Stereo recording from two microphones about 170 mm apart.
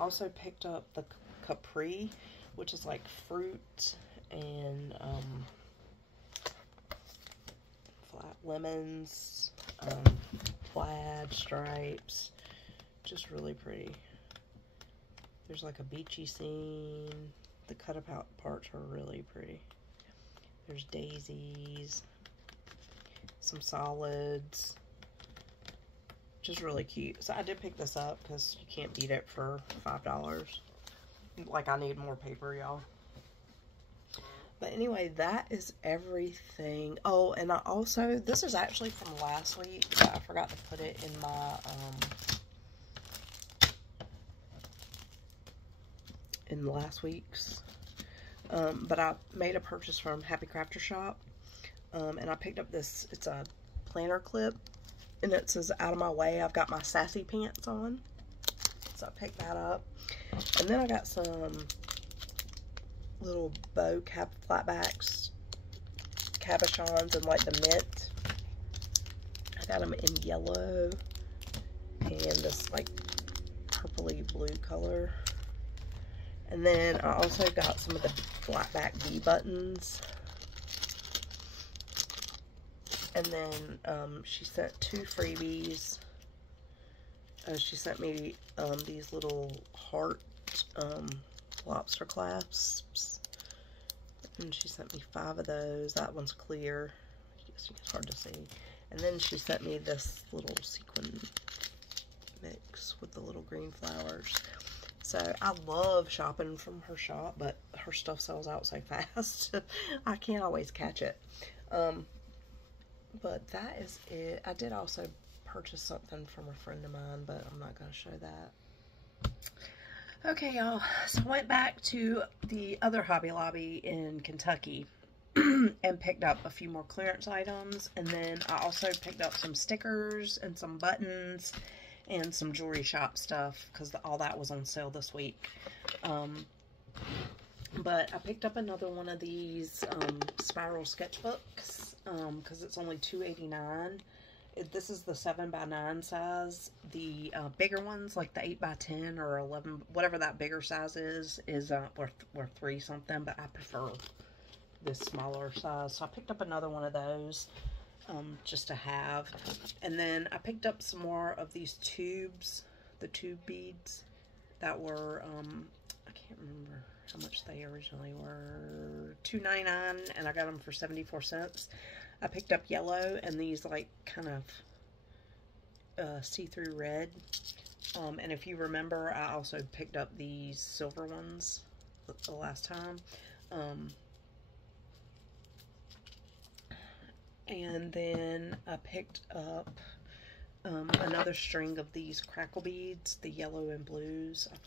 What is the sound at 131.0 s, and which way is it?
Speech, 20° right (ahead or behind).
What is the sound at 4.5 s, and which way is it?
Speech, 35° left (ahead or behind).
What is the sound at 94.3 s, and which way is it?
Speech, 30° right (ahead or behind).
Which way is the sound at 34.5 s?
45° left (ahead or behind).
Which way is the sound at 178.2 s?
40° left (ahead or behind).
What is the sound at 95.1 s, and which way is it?
Speech, 10° right (ahead or behind).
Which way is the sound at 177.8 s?
45° left (ahead or behind).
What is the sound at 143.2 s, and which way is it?
Speech, 20° right (ahead or behind).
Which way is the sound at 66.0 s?
35° right (ahead or behind).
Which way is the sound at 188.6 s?
10° right (ahead or behind).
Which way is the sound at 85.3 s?
35° left (ahead or behind).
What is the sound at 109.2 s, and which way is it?
Speech, 45° left (ahead or behind).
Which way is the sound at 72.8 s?
25° right (ahead or behind).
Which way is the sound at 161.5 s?
40° left (ahead or behind).